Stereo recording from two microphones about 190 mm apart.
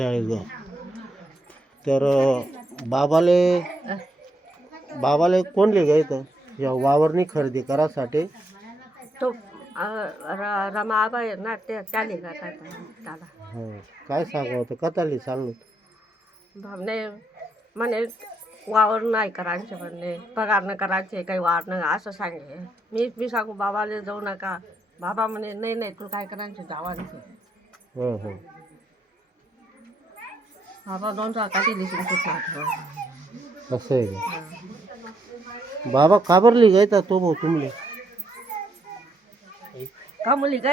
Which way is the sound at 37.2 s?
30° right (ahead or behind).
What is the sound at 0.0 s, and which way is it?
Speech, 5° left (ahead or behind).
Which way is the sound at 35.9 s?
20° right (ahead or behind).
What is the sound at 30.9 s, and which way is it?
Speech, 25° right (ahead or behind).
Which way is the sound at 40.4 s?
30° right (ahead or behind).